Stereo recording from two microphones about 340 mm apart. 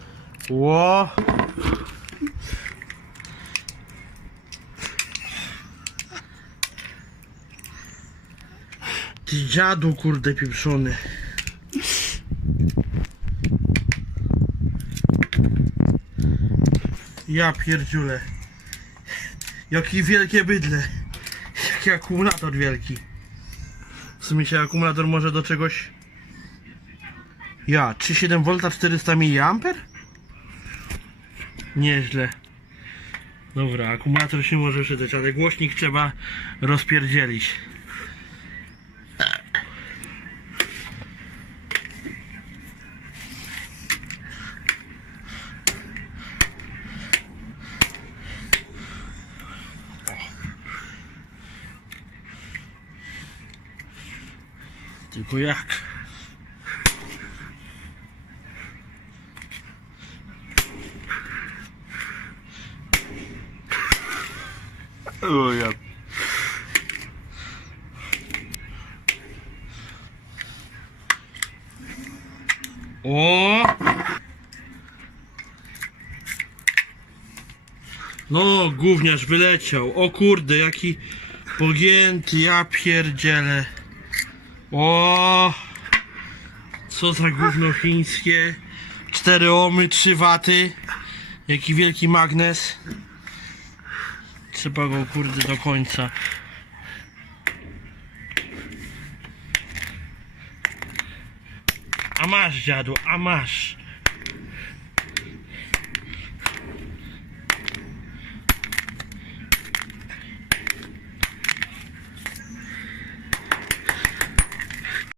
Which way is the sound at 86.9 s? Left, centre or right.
Centre.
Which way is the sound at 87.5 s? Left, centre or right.
Left.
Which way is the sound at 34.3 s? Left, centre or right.
Centre.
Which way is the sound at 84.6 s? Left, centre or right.
Centre.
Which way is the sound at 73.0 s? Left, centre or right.
Centre.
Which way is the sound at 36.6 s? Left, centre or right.
Centre.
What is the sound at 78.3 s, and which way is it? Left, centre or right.
A man's voice, centre.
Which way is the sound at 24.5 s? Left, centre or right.
Centre.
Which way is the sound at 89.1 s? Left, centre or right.
Centre.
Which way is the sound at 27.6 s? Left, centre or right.
Centre.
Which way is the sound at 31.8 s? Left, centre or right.
Centre.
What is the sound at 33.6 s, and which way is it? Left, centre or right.
Speech, right.